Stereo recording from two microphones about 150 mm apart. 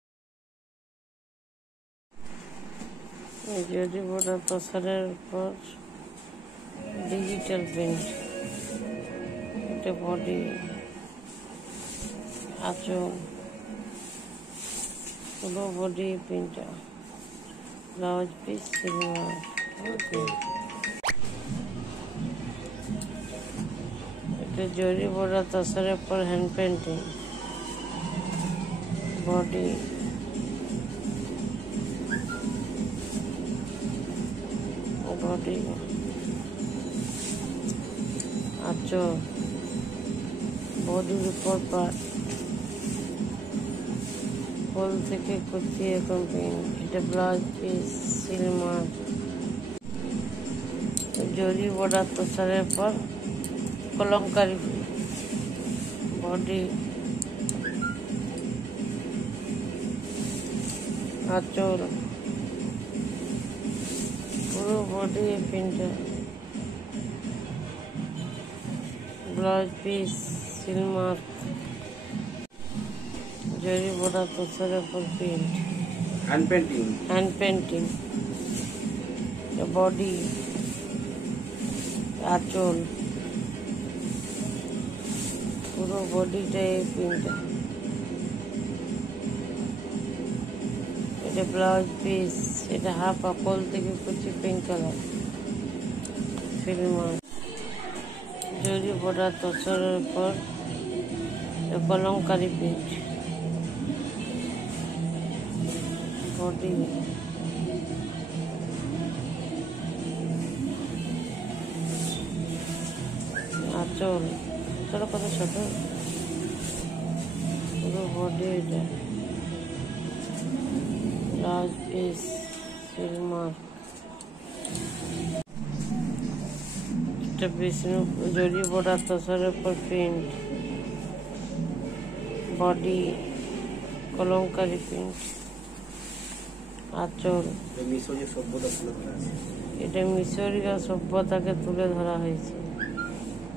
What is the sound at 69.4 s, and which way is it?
Speech, centre (ahead or behind).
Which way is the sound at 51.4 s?
10° left (ahead or behind).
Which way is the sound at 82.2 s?
5° left (ahead or behind).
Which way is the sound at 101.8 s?
5° left (ahead or behind).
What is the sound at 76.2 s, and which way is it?
Speech, 15° left (ahead or behind).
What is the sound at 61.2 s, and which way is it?
Speech, 15° left (ahead or behind).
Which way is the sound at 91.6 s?
Centre (ahead or behind).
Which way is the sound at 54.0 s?
Centre (ahead or behind).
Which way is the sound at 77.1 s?
Centre (ahead or behind).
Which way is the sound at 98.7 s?
5° left (ahead or behind).